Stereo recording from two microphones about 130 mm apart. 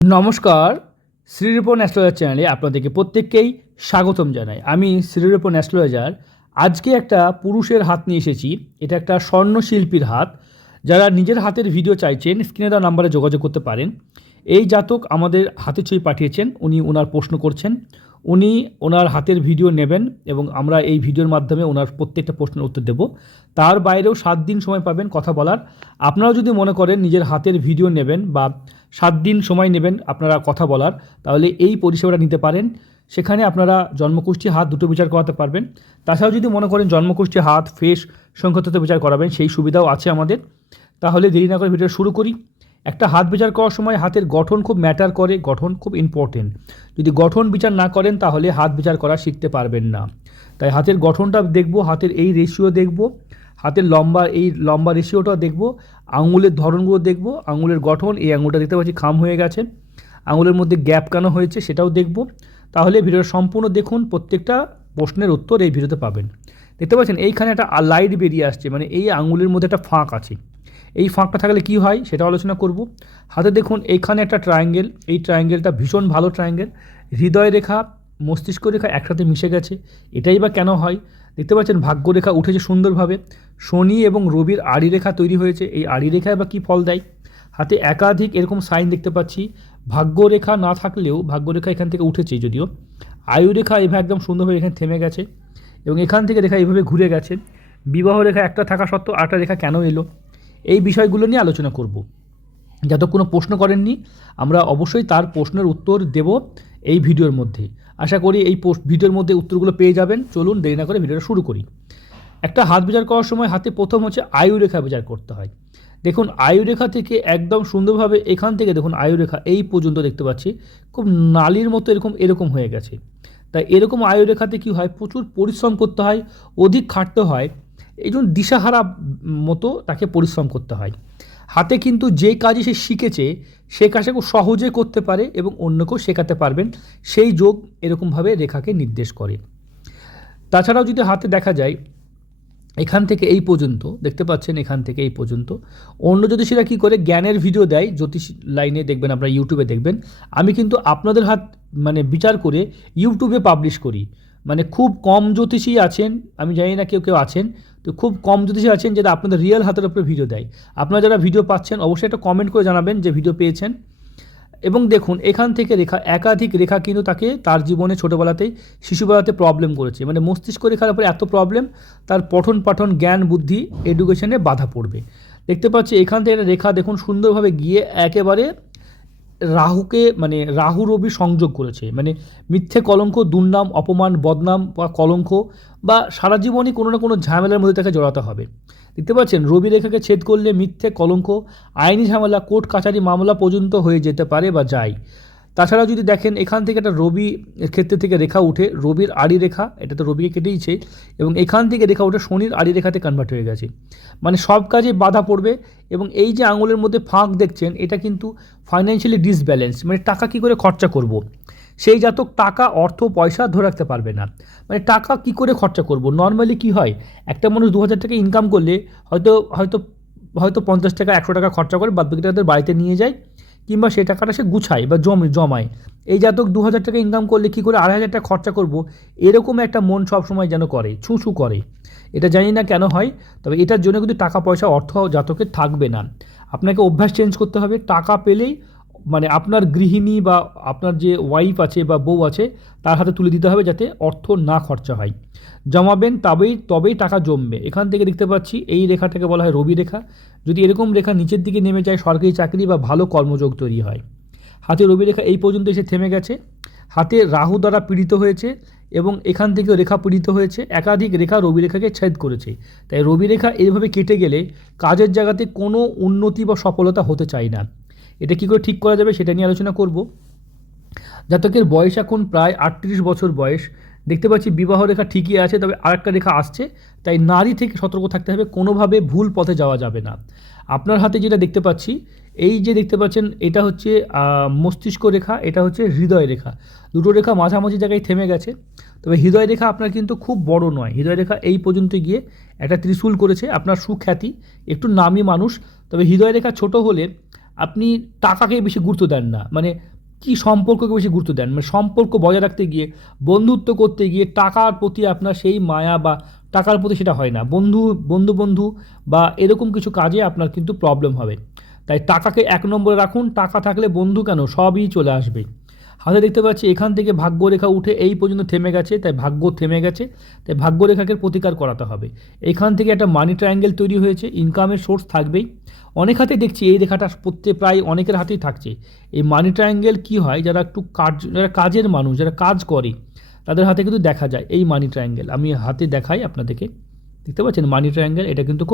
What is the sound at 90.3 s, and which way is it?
Speech, 50° left (ahead or behind).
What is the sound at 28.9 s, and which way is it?
A man's voice, 50° left (ahead or behind).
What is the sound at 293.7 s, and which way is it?
Speech, 30° left (ahead or behind).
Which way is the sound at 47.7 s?
45° left (ahead or behind).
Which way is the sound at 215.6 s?
40° left (ahead or behind).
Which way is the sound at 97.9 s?
15° left (ahead or behind).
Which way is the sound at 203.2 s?
25° left (ahead or behind).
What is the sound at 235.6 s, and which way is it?
A man's voice, 50° left (ahead or behind).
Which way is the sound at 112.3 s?
40° left (ahead or behind).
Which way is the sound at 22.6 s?
40° left (ahead or behind).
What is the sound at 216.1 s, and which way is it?
Speech, 25° left (ahead or behind).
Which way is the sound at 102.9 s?
30° left (ahead or behind).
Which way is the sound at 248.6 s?
45° left (ahead or behind).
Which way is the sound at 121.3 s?
40° left (ahead or behind).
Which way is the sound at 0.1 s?
25° left (ahead or behind).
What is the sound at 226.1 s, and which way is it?
Speech, 25° left (ahead or behind).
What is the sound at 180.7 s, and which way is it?
A man's voice, 30° left (ahead or behind).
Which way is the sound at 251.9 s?
35° left (ahead or behind).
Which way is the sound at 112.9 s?
35° left (ahead or behind).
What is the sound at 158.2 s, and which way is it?
Speech, 35° left (ahead or behind).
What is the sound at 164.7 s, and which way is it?
Speech, 25° left (ahead or behind).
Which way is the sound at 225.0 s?
25° left (ahead or behind).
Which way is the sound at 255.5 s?
35° left (ahead or behind).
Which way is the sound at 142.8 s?
35° left (ahead or behind).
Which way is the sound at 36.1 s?
30° left (ahead or behind).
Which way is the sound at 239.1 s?
50° left (ahead or behind).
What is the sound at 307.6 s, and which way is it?
Speech, 35° left (ahead or behind).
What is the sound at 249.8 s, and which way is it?
Speech, 40° left (ahead or behind).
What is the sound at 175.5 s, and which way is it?
Speech, 40° left (ahead or behind).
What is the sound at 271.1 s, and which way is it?
Speech, 35° left (ahead or behind).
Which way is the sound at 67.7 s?
25° left (ahead or behind).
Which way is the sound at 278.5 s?
20° left (ahead or behind).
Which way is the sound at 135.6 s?
25° left (ahead or behind).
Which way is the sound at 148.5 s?
40° left (ahead or behind).